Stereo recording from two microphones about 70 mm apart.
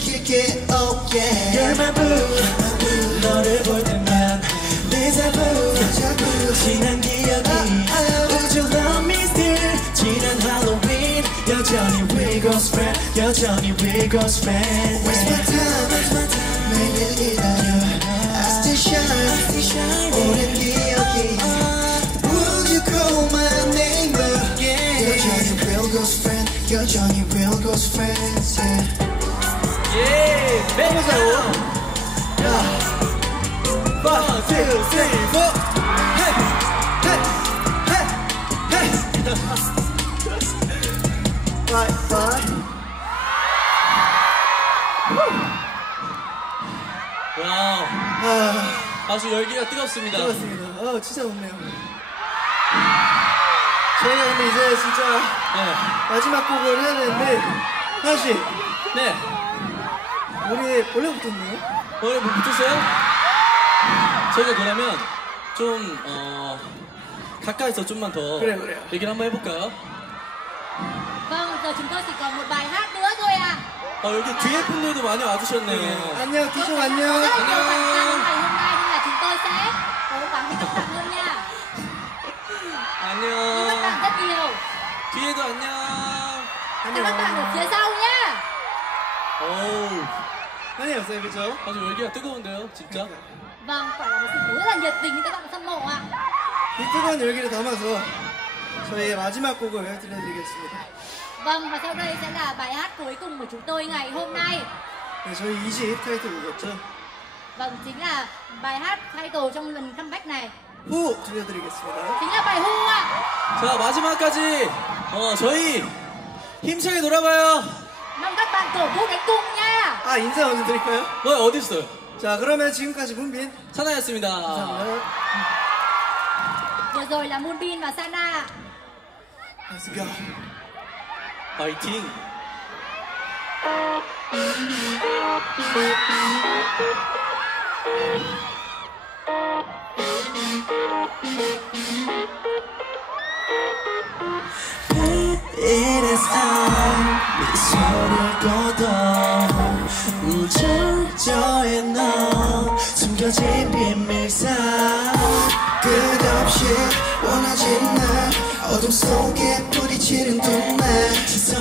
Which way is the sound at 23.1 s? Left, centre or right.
Centre.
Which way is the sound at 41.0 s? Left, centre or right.
Centre.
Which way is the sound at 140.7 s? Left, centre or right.
Centre.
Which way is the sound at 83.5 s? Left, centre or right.
Right.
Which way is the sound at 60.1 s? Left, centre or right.
Right.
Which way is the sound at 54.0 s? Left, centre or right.
Centre.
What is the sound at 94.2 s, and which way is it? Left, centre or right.
Speech, right.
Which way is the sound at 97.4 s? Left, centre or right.
Centre.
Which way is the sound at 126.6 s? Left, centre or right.
Right.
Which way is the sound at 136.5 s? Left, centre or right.
Centre.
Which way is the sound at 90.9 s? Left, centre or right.
Right.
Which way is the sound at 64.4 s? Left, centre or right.
Centre.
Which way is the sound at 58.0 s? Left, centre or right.
Centre.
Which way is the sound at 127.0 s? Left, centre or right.
Centre.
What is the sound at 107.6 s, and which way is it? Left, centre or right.
A man's voice, centre.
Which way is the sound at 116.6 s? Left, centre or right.
Centre.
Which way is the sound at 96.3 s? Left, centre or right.
Right.